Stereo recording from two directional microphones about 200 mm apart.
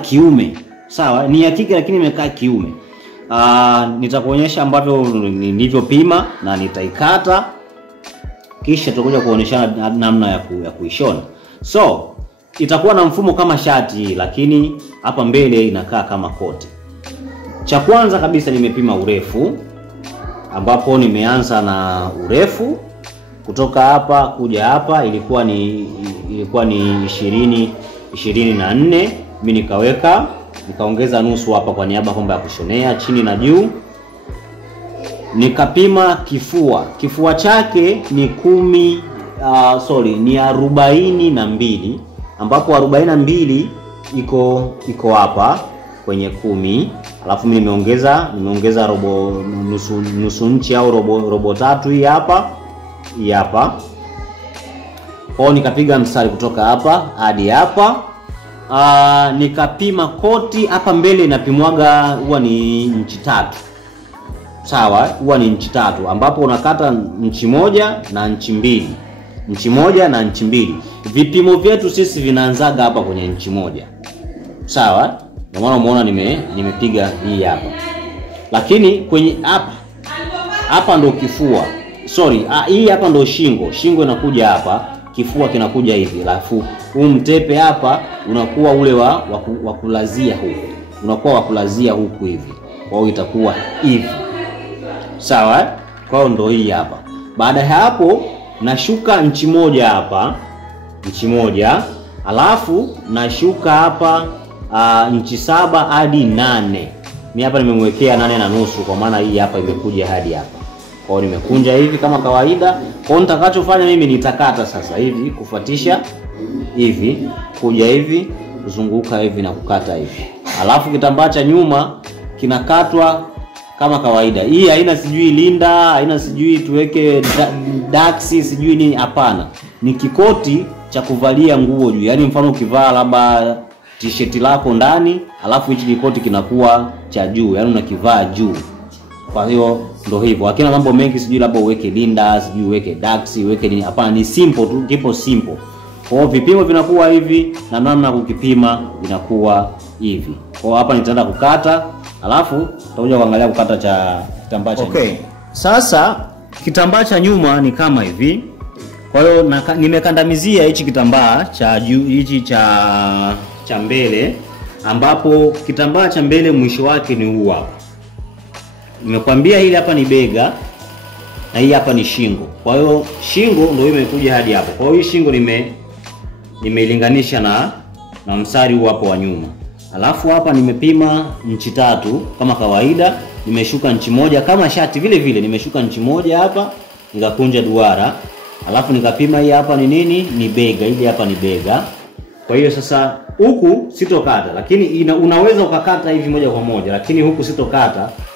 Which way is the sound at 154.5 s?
30° right (ahead or behind).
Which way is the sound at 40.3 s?
30° right (ahead or behind).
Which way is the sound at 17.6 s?
30° right (ahead or behind).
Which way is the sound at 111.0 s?
25° right (ahead or behind).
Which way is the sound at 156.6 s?
60° left (ahead or behind).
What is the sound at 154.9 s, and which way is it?
Speech, 15° left (ahead or behind).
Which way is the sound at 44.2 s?
15° right (ahead or behind).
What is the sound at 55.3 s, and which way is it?
Speech, 20° right (ahead or behind).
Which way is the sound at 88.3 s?
25° right (ahead or behind).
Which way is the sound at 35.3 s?
25° right (ahead or behind).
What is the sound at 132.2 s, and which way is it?
A man's voice, 30° right (ahead or behind).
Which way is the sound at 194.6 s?
50° left (ahead or behind).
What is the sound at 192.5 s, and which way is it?
Speech, 50° left (ahead or behind).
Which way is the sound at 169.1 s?
50° left (ahead or behind).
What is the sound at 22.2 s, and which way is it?
Speech, 20° right (ahead or behind).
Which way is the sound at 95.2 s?
25° right (ahead or behind).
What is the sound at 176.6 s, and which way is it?
Speech, 50° left (ahead or behind).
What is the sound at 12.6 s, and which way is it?
Speech, 25° right (ahead or behind).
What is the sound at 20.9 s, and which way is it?
Speech, 25° right (ahead or behind).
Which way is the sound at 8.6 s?
35° right (ahead or behind).